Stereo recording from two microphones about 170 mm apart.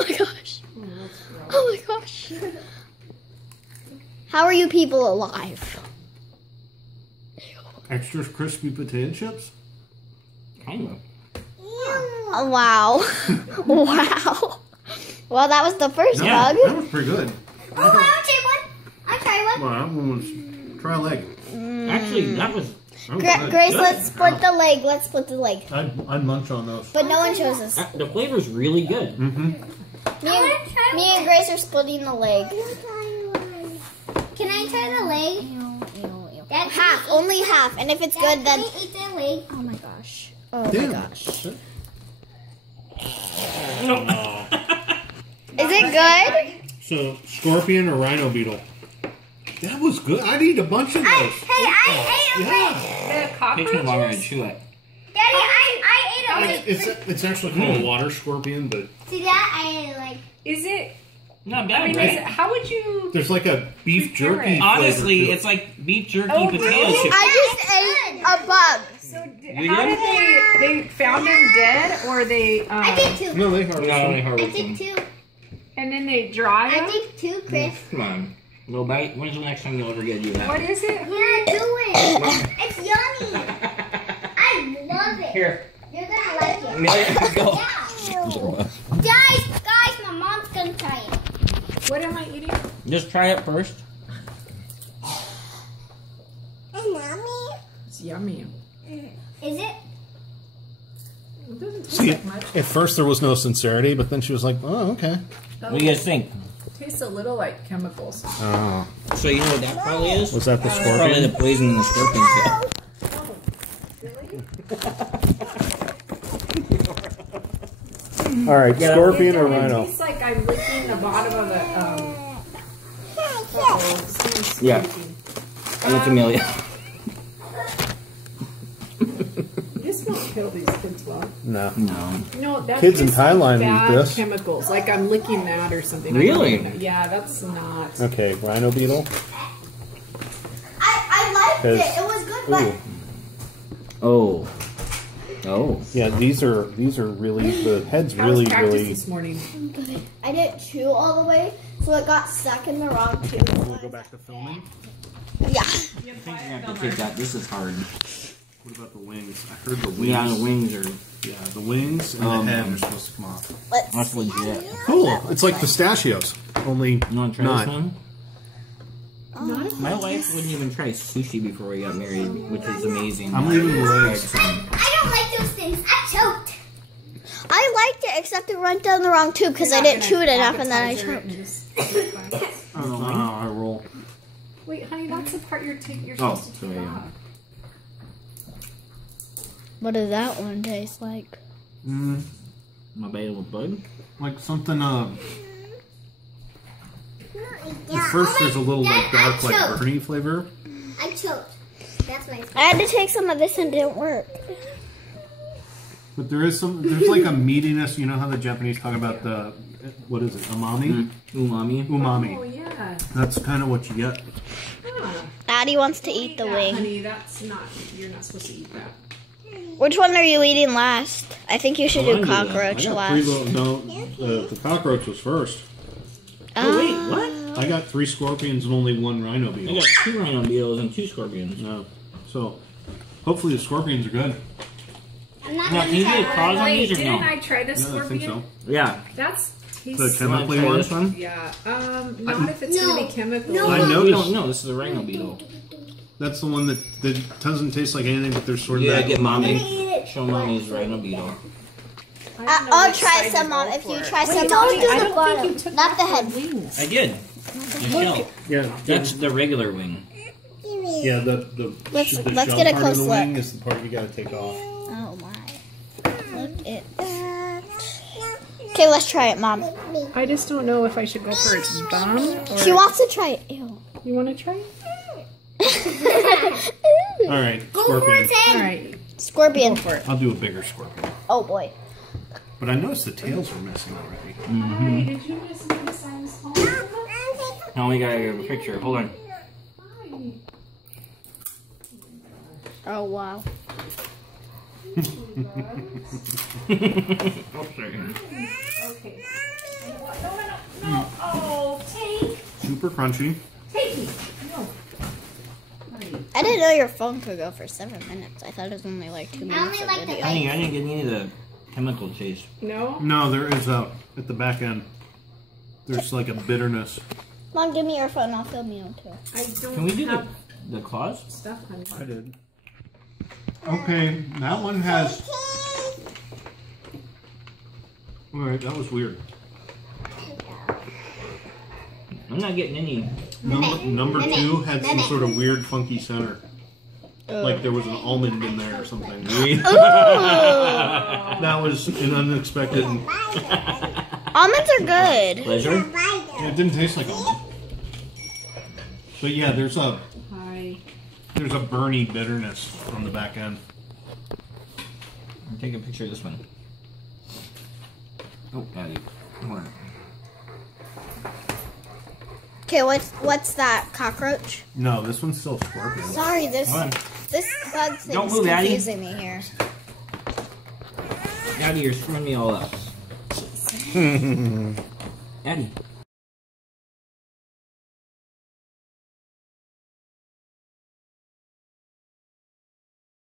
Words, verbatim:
my gosh. Oh my gosh. How are you people alive? Extra crispy potato chips? I don't know. Oh, wow. Wow. Well, that was the first yeah, bug. That was pretty good. Oh, I'll take one. I'll try one. Well, I'm going to try a leg. Mm. Actually, that was... Gra Grace, good. let's split the leg. Let's split the leg. I'd, I'd munch on those. But no one chose us. Uh, the flavor's really good. Mm-hmm. Me and, me and Grace are splitting the leg. Can I try the leg? Ew, ew, ew. Dad, half, only eat half. And if it's Dad, good, then... Can I eat the leg? Oh my gosh. Oh Damn. my gosh. Is it good? So, scorpion or rhino beetle? That was good. I'd eat a bunch of those. I, hey, I ate a yeah. cockroaches. Take too long and chew it. Daddy, I, I ate a leg. It's, it's, it's actually called mm. a water scorpion, but... See that? I ate a leg. Is it... Not bad, I mean, right? Is it, how would you... There's like a beef jerky it? Honestly, it's like beef jerky oh, potato really? chips. I just ate a bug. So did, how did they... They found him dead, or they... Um, I did too. No, they harvested him. I did too. And then they dry him? I did too, Chris. Mm, come on. Little bite. When's the next time you'll ever get you that? What is it? Yeah, do it. It's yummy. I love it. Here. You're gonna like it. There you go. Yeah. Guys, guys, my mom's gonna try it. What am I eating? Just try it first. It's yummy. It's yummy. Is it? It doesn't taste See, like much. At first there was no sincerity, but then she was like, oh, okay. What do you guys think? Tastes a little like chemicals. Oh. So you know what that probably is? Was that the scorpion? Probably the poison in the scorpion tail. Oh, really? All right, yeah, scorpion or rhino? It tastes like I'm licking the bottom of a. Um, oh, yeah. I'm a chameleon. This won't kill these kids, well. No. No. No, that kids in Thailand eat this. Chemicals, like I'm licking that or something. Really? Yeah, that's not. Okay, rhino beetle. I I liked it. It was good, but. Oh. Oh. Yeah, these are these are really the heads really I was really. This morning. I didn't chew all the way, so it got stuck in the wrong tooth. We'll go back to filming. Yeah. I think you're gonna have to take that. This is hard. What about the wings? I heard the wings. Yeah, the wings are. Yeah, the wings and um, the head are supposed to come off. Let's That's legit. Cool. It's like pistachios, only you want to try not. This one? Oh. My wife wouldn't even try sushi before we got married, which is amazing. I'm leaving the legs. I, I don't like those things. I choked. I liked it, except it went down the wrong tube because I didn't chew it enough, and then I choked. I don't know how I roll. Wait, honey, that's the part you're taking. You're supposed oh, to take off. What does that one taste like? Mm. My bad little bug. Like something, uh... No, yeah. At first, oh there's a little like dark, like burny flavor. I choked. That's my. I had to take some of this and it didn't work. But there is some. There's like a meatiness. You know how the Japanese talk about the what is it? Umami. Mm. Umami. Umami. Oh yeah. That's kind of what you get. Huh. Addie wants to eat the that, wing. Honey, that's not. You're not supposed to eat that. Which one are you eating last? I think you should oh, do cockroach do last. Little, no, uh, the cockroach was first. Oh, wait, what? I got three scorpions and only one rhino beetle. I got two rhino beetles and two scorpions. No. So, hopefully the scorpions are good. I'm not now, can you get a pause on these or no? Didn't I try this yeah, scorpion? I think so. Yeah. That's the chemically one one? Yeah. Um, not I, if it's no, going to be chemical. No, I know. We don't know. This is a rhino beetle. That's the one that, that doesn't taste like anything, but there's sort of yeah, that. Yeah, get mommy. Show mommy's rhino beetle. I I'll try some, Mom. If you try some, I'll do the bottom. Not the head wings. I did. The yeah, that's the regular wing. Yeah, the the. Let's the let's get a close look. The wing is the part you gotta take off. Oh my! Look at that. Okay, let's try it, Mom. I just don't know if I should go for its bum. Or she wants to try it. Ew. You want to try it? All right, scorpion. All right, scorpion. Go for it. I'll do a bigger scorpion. Oh boy. But I noticed the tails were missing already. Mm-hmm. Hi, did you just make a size small? Now we gotta get a picture. Hold on. Oh wow. Oh, sorry. Okay. No, no, no. Oh, take. Super crunchy. Take me. No. I didn't know your phone could go for seven minutes. I thought it was only like two minutes. I only like the I didn't get any of the chemical taste. No? No, there is a, at the back end. There's like a bitterness. Mom, give me your phone. I'll film you too. I don't Can we do the, the claws? Stuff, honey. I did. Okay, that one has... Alright, that was weird. I'm not getting any. Number, number two had some sort of weird, funky center. Uh, like there was an almond in there or something. That was an unexpected. Almonds are good. Pleasure? Yeah, it didn't taste like almond. But yeah, there's a Hi. there's a burny bitterness on the back end. I'm taking a picture of this one. Oh, Addie. Come on. Okay, what's what's that? Cockroach? No, this one's still scorpion. Sorry, this this bug thing's confusing me here. Addie, you're screwing me all up. Addie.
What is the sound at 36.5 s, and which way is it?
A child's voice, 60° right (ahead or behind).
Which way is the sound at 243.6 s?
Centre (ahead or behind).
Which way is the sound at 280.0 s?
25° left (ahead or behind).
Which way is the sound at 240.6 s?
5° right (ahead or behind).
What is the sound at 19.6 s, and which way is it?
Speech, 15° left (ahead or behind).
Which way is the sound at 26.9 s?
50° right (ahead or behind).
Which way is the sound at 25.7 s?
25° left (ahead or behind).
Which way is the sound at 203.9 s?
20° right (ahead or behind).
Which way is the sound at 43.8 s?
35° left (ahead or behind).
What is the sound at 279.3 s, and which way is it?
Speech, 5° left (ahead or behind).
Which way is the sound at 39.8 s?
70° right (ahead or behind).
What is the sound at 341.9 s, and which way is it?
Speech, 10° right (ahead or behind).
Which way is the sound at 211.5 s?
20° right (ahead or behind).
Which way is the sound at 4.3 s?
5° right (ahead or behind).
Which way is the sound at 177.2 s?
20° left (ahead or behind).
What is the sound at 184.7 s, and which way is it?
A woman's voice, 25° right (ahead or behind).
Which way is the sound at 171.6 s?
20° right (ahead or behind).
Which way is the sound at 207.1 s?
Centre (ahead or behind).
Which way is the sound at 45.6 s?
Centre (ahead or behind).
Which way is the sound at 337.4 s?
20° left (ahead or behind).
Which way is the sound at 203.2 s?
Centre (ahead or behind).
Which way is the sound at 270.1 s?
30° right (ahead or behind).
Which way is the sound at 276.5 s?
10° left (ahead or behind).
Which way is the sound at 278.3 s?
45° right (ahead or behind).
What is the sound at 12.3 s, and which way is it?
A child's voice, centre (ahead or behind).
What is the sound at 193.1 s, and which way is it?
Speech, centre (ahead or behind).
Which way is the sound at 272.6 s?
15° right (ahead or behind).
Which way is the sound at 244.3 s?
15° right (ahead or behind).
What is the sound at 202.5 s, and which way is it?
A woman's voice, 5° right (ahead or behind).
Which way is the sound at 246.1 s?
Centre (ahead or behind).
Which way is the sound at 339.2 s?
10° left (ahead or behind).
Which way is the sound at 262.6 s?
Centre (ahead or behind).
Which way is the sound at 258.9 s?
40° left (ahead or behind).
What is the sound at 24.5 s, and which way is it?
A child's voice, 45° right (ahead or behind).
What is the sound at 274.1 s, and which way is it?
A child's voice, 45° right (ahead or behind).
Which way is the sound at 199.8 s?
5° left (ahead or behind).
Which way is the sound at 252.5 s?
15° right (ahead or behind).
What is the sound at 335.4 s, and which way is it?
Speech, 20° left (ahead or behind).